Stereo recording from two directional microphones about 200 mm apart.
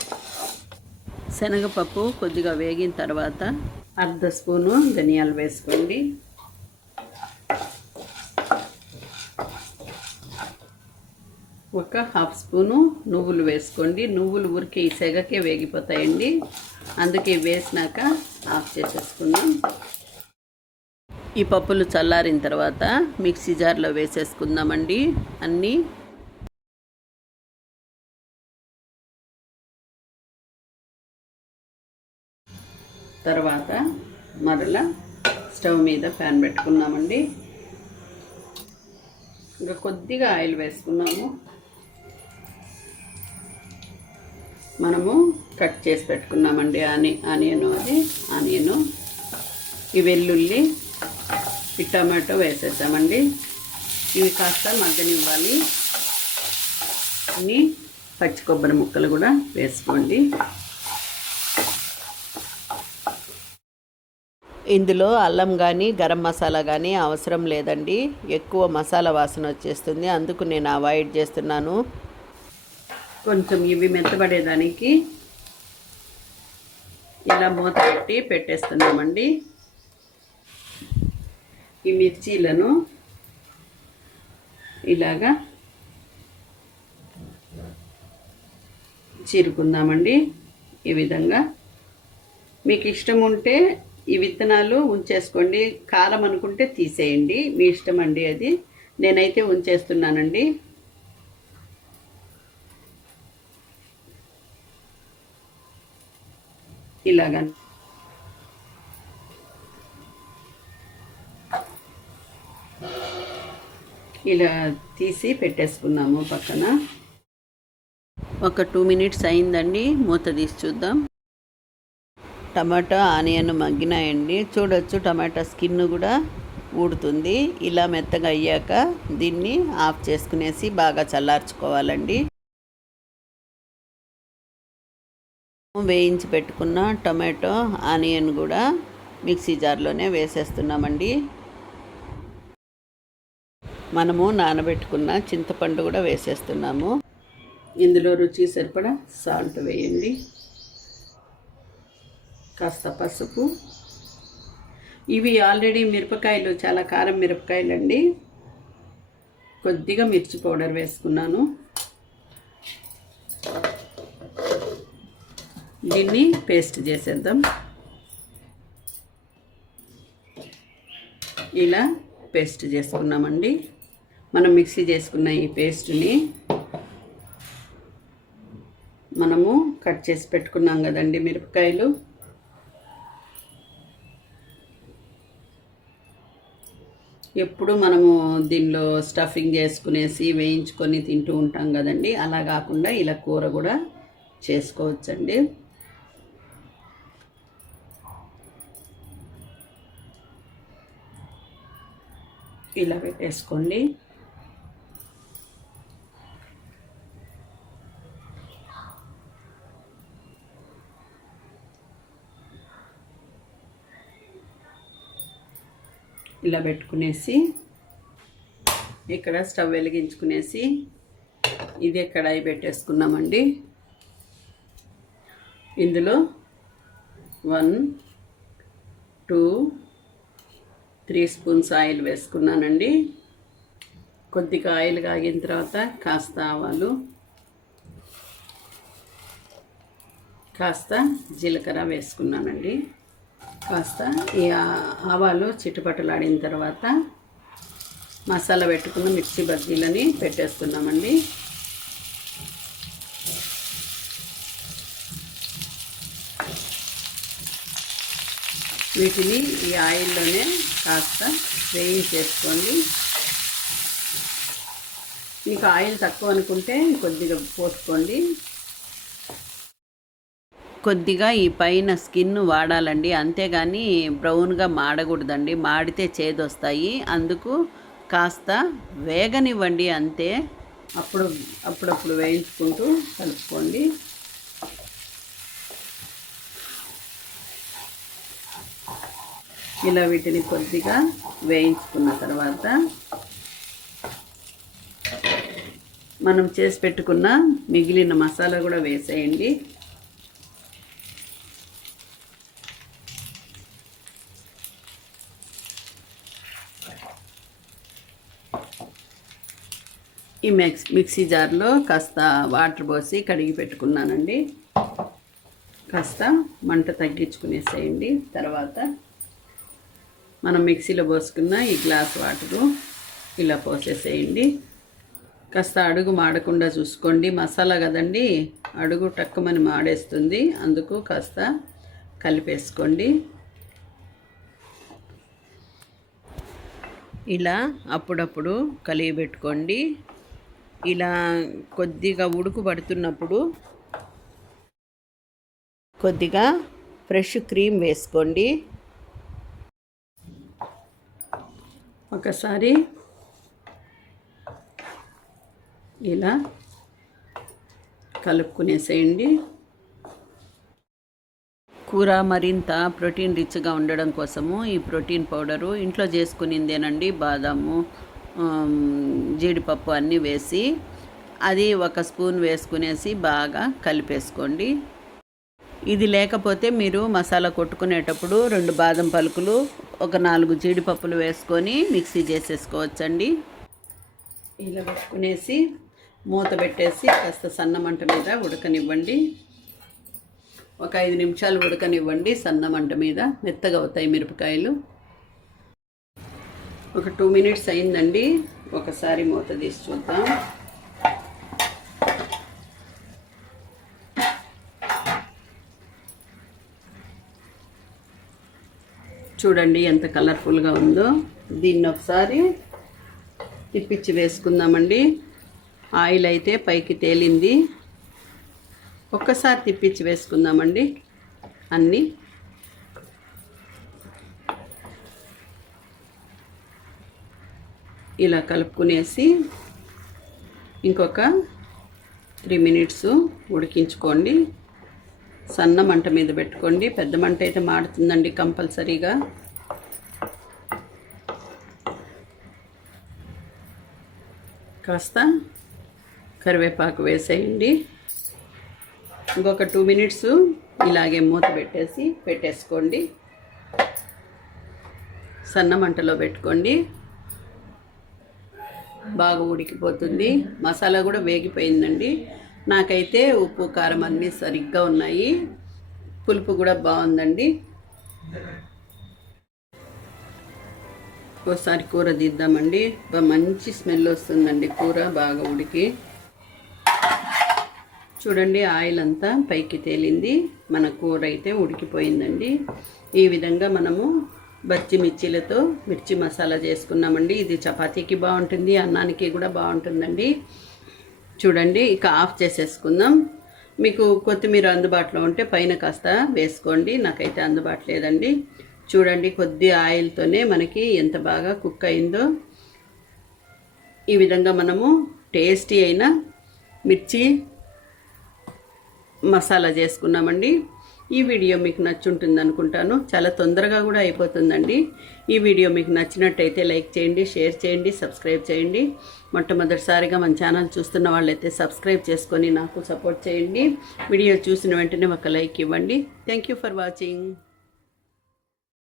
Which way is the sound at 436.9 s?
50° left (ahead or behind).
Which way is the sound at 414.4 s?
55° left (ahead or behind).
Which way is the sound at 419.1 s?
60° left (ahead or behind).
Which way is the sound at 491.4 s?
55° left (ahead or behind).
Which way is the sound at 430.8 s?
50° left (ahead or behind).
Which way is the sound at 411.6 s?
25° left (ahead or behind).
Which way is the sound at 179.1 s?
35° left (ahead or behind).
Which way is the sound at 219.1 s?
55° left (ahead or behind).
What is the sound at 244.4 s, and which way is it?
Speech, 45° left (ahead or behind).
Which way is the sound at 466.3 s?
65° left (ahead or behind).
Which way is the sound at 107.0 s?
45° left (ahead or behind).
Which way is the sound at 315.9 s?
55° left (ahead or behind).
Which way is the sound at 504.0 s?
50° left (ahead or behind).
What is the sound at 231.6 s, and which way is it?
Speech, 50° left (ahead or behind).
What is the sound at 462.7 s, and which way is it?
Speech, 65° left (ahead or behind).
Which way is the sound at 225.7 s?
55° left (ahead or behind).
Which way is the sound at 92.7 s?
40° left (ahead or behind).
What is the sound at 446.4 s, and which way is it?
Speech, 65° left (ahead or behind).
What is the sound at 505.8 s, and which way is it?
Speech, 60° left (ahead or behind).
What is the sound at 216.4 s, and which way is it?
Speech, 30° left (ahead or behind).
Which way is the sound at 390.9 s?
60° left (ahead or behind).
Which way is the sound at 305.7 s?
10° left (ahead or behind).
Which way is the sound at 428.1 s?
55° left (ahead or behind).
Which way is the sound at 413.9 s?
35° left (ahead or behind).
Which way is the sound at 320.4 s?
55° left (ahead or behind).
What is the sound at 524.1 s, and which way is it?
Speech, 60° left (ahead or behind).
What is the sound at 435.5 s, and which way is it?
Speech, 50° left (ahead or behind).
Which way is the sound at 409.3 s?
65° left (ahead or behind).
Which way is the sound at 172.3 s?
60° left (ahead or behind).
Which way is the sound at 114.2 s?
45° left (ahead or behind).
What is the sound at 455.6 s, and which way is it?
Speech, 65° left (ahead or behind).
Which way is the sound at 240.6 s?
55° left (ahead or behind).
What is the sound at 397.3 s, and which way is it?
Speech, 50° left (ahead or behind).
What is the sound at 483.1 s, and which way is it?
Speech, 50° left (ahead or behind).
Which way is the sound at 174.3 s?
45° left (ahead or behind).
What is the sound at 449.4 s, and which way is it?
Speech, 55° left (ahead or behind).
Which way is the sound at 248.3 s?
50° left (ahead or behind).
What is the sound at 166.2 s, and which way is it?
Speech, 65° left (ahead or behind).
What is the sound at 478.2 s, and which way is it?
Speech, 55° left (ahead or behind).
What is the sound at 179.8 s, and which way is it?
Speech, 35° left (ahead or behind).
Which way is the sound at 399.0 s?
35° left (ahead or behind).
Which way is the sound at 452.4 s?
50° left (ahead or behind).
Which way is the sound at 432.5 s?
50° left (ahead or behind).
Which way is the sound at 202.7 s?
35° left (ahead or behind).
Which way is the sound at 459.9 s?
50° left (ahead or behind).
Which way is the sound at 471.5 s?
60° left (ahead or behind).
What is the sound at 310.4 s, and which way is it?
Speech, 65° left (ahead or behind).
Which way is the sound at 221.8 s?
50° left (ahead or behind).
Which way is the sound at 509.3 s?
65° left (ahead or behind).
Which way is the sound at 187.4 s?
35° left (ahead or behind).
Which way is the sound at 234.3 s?
55° left (ahead or behind).